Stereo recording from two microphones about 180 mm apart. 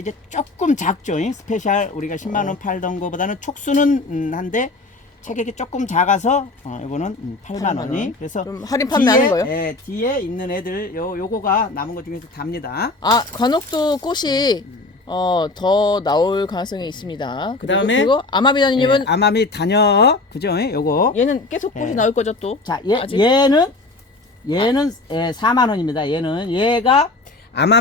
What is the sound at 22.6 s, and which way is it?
Speech, 25° left (ahead or behind).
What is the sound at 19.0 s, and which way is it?
Speech, 70° left (ahead or behind).